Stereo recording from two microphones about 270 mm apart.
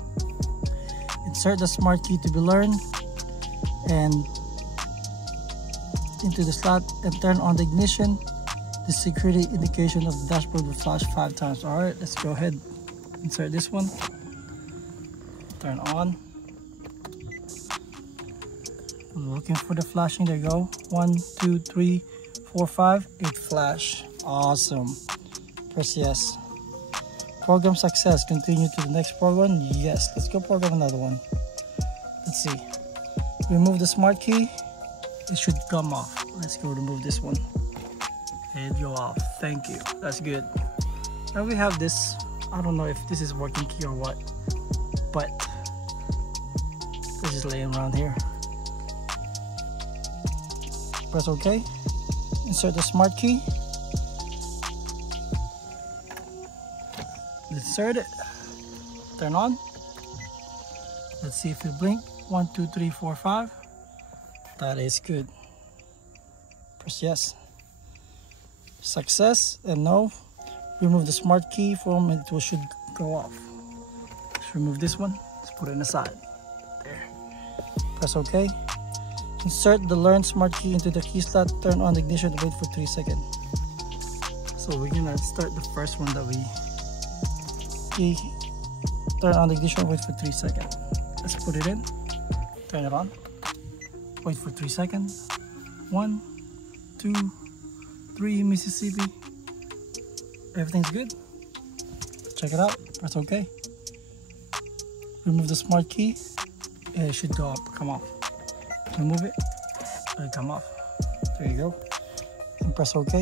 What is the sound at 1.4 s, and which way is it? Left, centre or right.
Speech, centre.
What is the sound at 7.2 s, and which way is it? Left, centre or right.
Speech, centre.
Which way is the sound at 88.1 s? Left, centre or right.
Centre.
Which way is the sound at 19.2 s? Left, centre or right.
Centre.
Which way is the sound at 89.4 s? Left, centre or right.
Right.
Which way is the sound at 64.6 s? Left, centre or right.
Right.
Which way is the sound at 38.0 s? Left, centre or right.
Centre.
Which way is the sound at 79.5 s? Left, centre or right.
Right.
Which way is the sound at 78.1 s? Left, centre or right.
Centre.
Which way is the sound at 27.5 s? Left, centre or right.
Right.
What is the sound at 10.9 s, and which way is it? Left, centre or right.
Speech, centre.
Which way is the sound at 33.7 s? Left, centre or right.
Right.